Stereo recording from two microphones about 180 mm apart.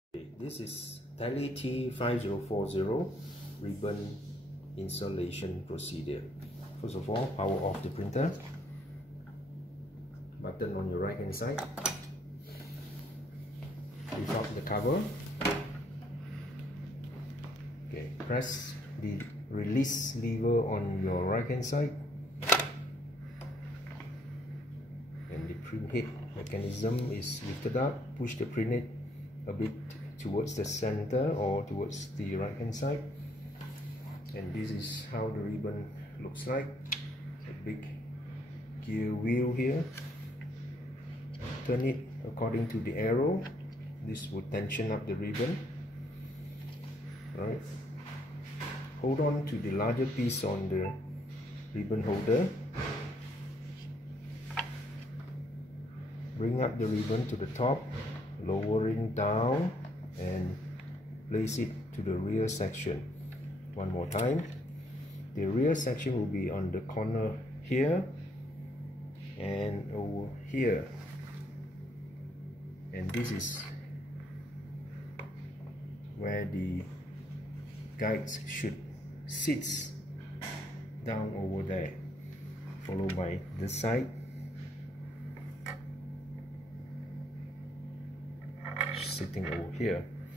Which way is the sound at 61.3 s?
40° left (ahead or behind).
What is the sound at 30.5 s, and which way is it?
Speech, 40° left (ahead or behind).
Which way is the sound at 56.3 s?
40° left (ahead or behind).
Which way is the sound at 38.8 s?
55° left (ahead or behind).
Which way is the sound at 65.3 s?
45° left (ahead or behind).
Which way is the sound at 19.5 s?
45° left (ahead or behind).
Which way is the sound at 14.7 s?
60° left (ahead or behind).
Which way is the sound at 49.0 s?
50° left (ahead or behind).